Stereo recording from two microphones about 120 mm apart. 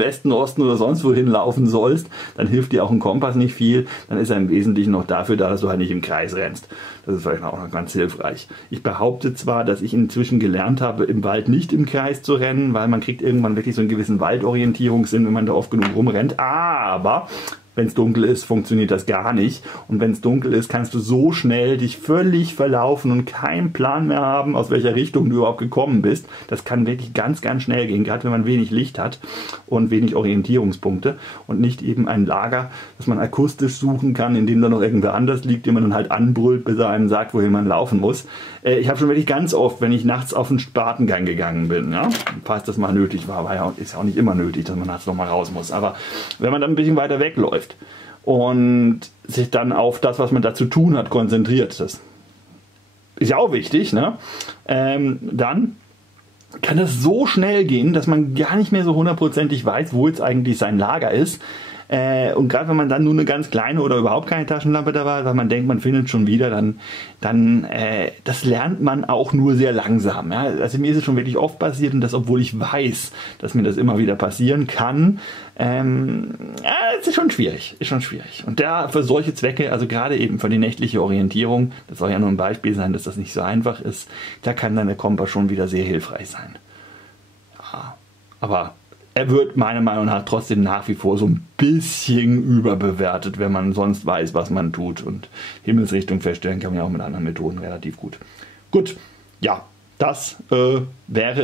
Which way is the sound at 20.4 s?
35° right (ahead or behind).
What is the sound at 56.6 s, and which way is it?
Speech, 40° right (ahead or behind).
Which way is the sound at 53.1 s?
40° right (ahead or behind).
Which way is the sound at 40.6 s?
40° right (ahead or behind).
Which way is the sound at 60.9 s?
40° right (ahead or behind).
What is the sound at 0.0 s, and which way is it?
Speech, 35° right (ahead or behind).